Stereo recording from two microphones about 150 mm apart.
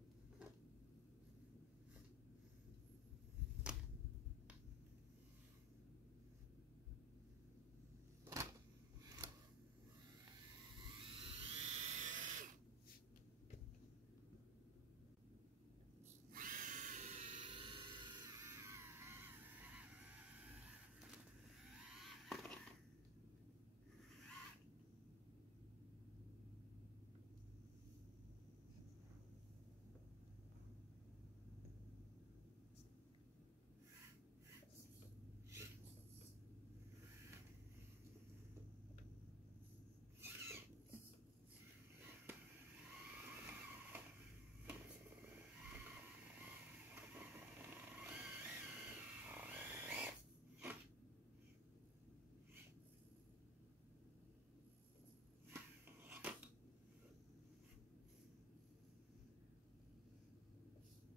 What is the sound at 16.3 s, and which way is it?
Drill, 65° right (ahead or behind).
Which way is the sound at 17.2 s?
35° right (ahead or behind).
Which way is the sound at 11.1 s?
35° right (ahead or behind).